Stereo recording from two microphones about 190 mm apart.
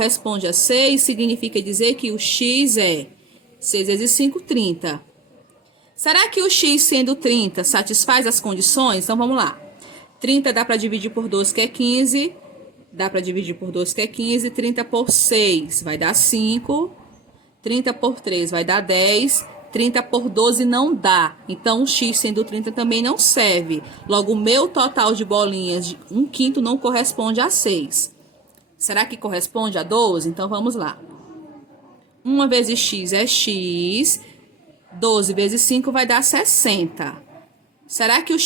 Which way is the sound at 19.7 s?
30° right (ahead or behind).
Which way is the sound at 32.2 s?
30° right (ahead or behind).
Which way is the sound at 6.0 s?
25° right (ahead or behind).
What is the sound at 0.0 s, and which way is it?
A woman's voice, 30° right (ahead or behind).